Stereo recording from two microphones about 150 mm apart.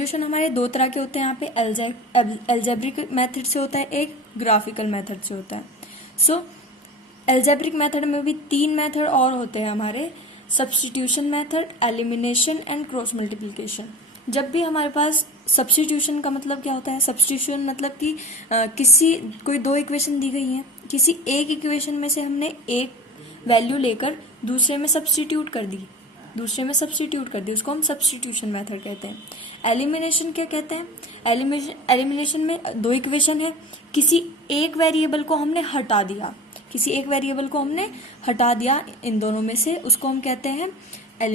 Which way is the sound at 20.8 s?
45° left (ahead or behind).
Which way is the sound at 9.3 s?
60° left (ahead or behind).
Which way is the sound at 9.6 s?
35° left (ahead or behind).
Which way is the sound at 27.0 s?
40° left (ahead or behind).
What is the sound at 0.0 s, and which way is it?
A woman's voice, 40° left (ahead or behind).